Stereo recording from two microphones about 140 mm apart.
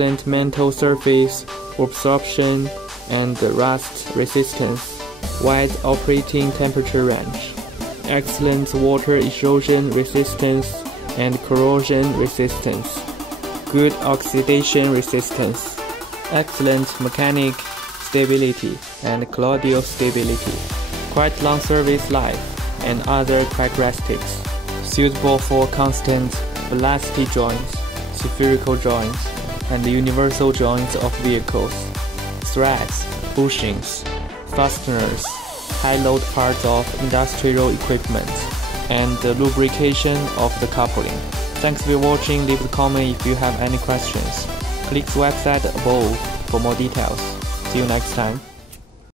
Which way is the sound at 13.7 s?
40° right (ahead or behind).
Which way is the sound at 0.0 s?
40° right (ahead or behind).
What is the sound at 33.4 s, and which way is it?
Speech, 45° right (ahead or behind).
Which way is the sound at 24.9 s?
40° right (ahead or behind).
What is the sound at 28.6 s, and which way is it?
Speech, 35° right (ahead or behind).